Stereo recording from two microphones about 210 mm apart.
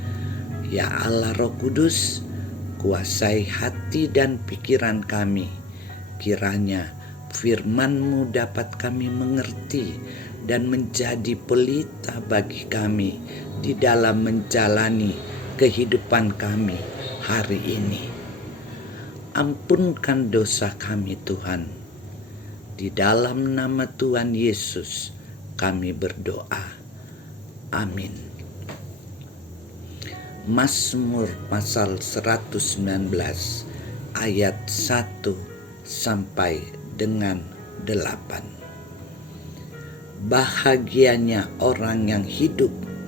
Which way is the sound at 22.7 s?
45° left (ahead or behind).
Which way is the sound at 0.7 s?
45° left (ahead or behind).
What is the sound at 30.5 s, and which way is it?
Speech, 45° left (ahead or behind).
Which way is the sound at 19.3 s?
45° left (ahead or behind).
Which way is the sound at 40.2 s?
45° left (ahead or behind).